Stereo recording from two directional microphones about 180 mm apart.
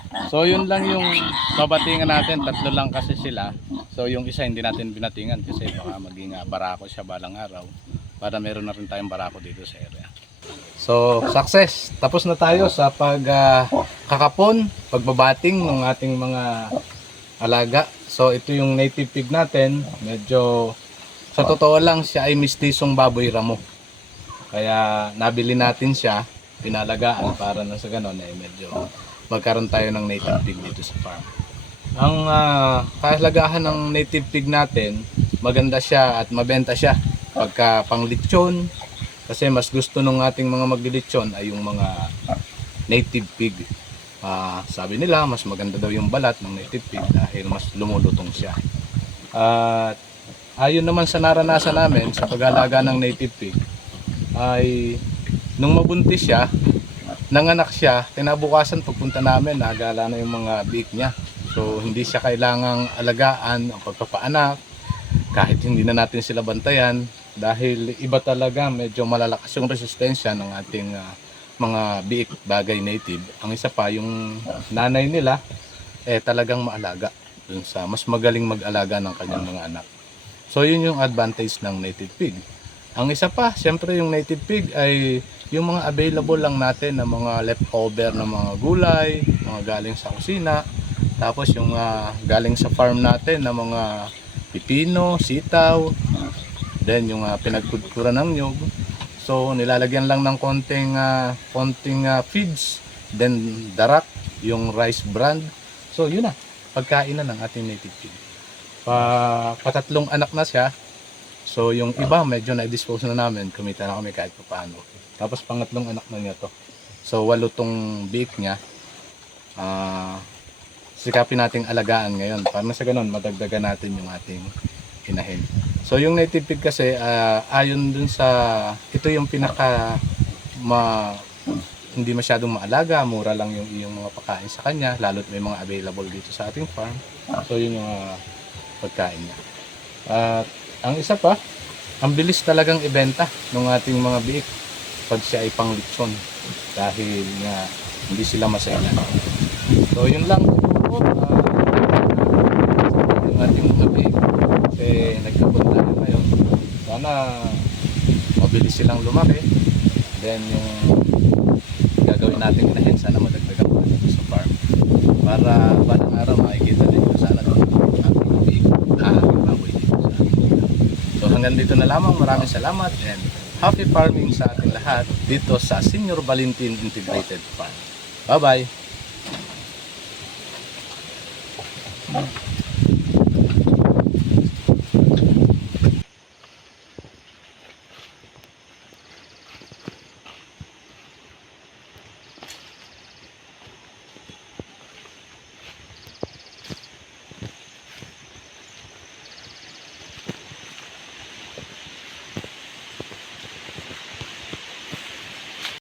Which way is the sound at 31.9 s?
10° right (ahead or behind).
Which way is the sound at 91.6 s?
10° right (ahead or behind).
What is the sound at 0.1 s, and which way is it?
Speech, 20° left (ahead or behind).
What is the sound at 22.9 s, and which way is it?
A man's voice, 10° right (ahead or behind).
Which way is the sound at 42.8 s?
15° right (ahead or behind).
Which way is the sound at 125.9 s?
15° right (ahead or behind).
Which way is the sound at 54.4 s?
10° right (ahead or behind).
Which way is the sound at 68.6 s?
10° right (ahead or behind).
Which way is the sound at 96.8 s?
10° right (ahead or behind).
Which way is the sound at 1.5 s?
Centre (ahead or behind).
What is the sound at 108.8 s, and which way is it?
Speech, 10° right (ahead or behind).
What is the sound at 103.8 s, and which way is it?
Speech, 15° right (ahead or behind).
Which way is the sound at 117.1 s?
15° right (ahead or behind).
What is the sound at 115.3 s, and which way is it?
Speech, 10° right (ahead or behind).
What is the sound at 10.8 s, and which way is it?
Speech, 10° right (ahead or behind).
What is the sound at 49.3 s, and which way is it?
Speech, 5° right (ahead or behind).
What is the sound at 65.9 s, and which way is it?
Speech, 15° right (ahead or behind).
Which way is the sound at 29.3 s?
15° right (ahead or behind).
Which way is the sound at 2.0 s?
15° right (ahead or behind).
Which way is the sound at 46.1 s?
10° right (ahead or behind).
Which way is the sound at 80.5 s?
15° right (ahead or behind).